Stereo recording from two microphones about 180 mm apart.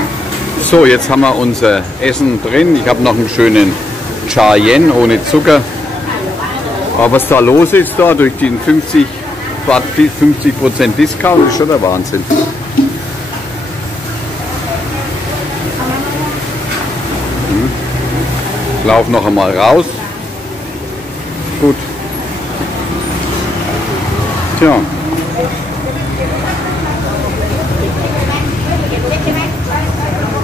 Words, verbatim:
So, jetzt haben wir unser Essen drin. Ich habe noch einen schönen Cha-Yen ohne Zucker. Aber was da los ist da durch den fünfzig Prozent Discount, ist schon der Wahnsinn. Hm. Ich laufe noch einmal raus. Gut. Tja.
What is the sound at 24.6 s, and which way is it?
Speech, 10° left (ahead or behind).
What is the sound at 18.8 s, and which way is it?
Speech, centre (ahead or behind).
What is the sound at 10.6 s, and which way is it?
Speech, centre (ahead or behind).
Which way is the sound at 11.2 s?
20° left (ahead or behind).